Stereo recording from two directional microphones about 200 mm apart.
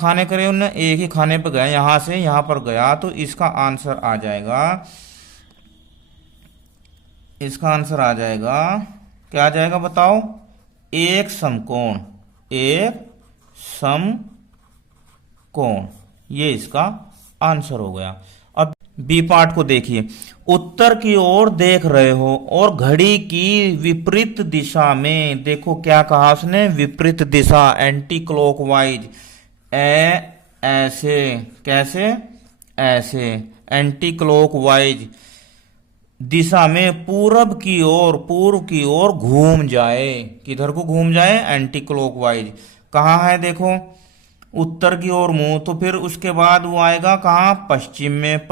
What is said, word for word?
खाने करे उनने, एक ही खाने पर गया, यहाँ से यहाँ पर गया, तो इसका आंसर आ जाएगा, इसका आंसर आ जाएगा, क्या आ जाएगा बताओ, एक समकोण, एक समकोण, ये इसका आंसर हो गया। अब बी पार्ट को देखिए, उत्तर की ओर देख रहे हो और घड़ी की विपरीत दिशा में, देखो क्या कहा उसने, विपरीत दिशा, एंटी क्लॉकवाइज, ए ऐसे, कैसे, ऐसे, एंटी क्लॉकवाइज दिशा में पूरब की ओर, पूर्व की ओर घूम जाए, किधर को घूम जाए, एंटी क्लॉकवाइज। कहाँ है देखो, उत्तर की ओर मुंह, तो फिर उसके बाद वो आएगा कहाँ, पश्चिम में,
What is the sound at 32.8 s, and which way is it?
A man's voice, 45° right (ahead or behind).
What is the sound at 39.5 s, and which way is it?
A man's voice, 40° right (ahead or behind).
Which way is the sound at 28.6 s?
40° right (ahead or behind).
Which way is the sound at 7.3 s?
45° right (ahead or behind).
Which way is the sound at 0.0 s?
40° right (ahead or behind).